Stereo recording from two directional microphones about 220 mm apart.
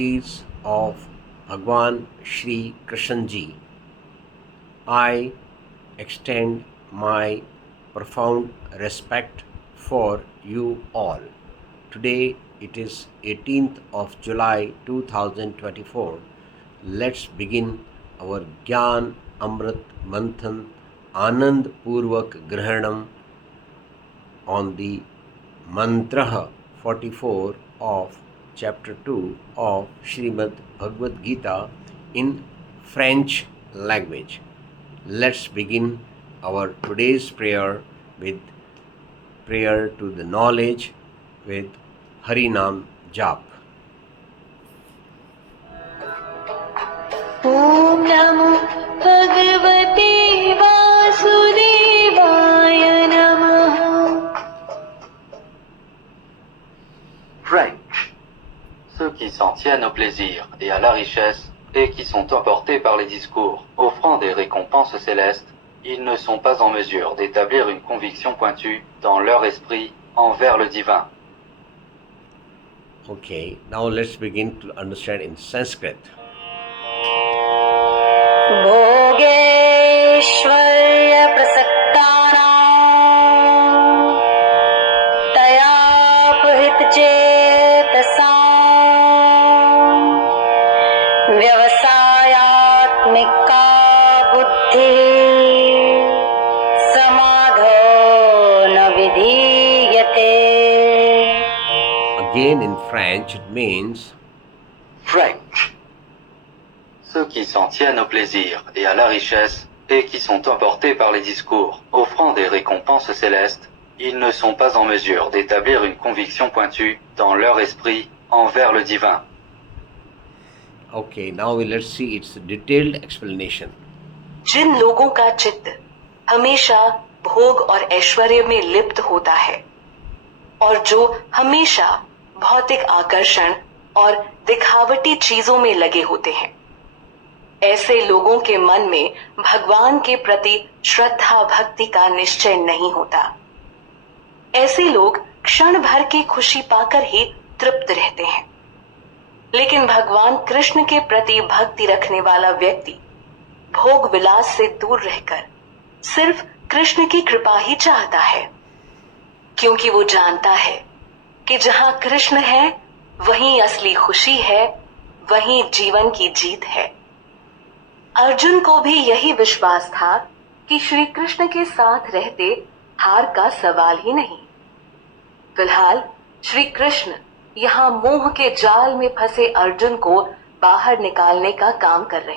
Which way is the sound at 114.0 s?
30° right (ahead or behind).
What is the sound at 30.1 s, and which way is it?
Speech, centre (ahead or behind).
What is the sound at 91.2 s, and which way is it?
Music, 25° right (ahead or behind).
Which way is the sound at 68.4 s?
25° right (ahead or behind).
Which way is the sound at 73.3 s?
Centre (ahead or behind).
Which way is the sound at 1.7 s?
Centre (ahead or behind).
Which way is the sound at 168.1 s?
30° right (ahead or behind).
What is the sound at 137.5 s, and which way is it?
A woman's voice, 30° right (ahead or behind).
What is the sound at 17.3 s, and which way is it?
A man's voice, centre (ahead or behind).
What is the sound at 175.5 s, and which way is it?
A woman's voice, 25° right (ahead or behind).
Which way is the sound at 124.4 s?
30° right (ahead or behind).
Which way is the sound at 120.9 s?
5° right (ahead or behind).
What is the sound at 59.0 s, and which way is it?
A man's voice, 15° right (ahead or behind).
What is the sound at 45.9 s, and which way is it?
Music, 30° right (ahead or behind).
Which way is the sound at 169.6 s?
5° right (ahead or behind).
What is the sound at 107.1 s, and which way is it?
Speech, 20° right (ahead or behind).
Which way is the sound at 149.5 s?
30° right (ahead or behind).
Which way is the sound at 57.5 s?
15° right (ahead or behind).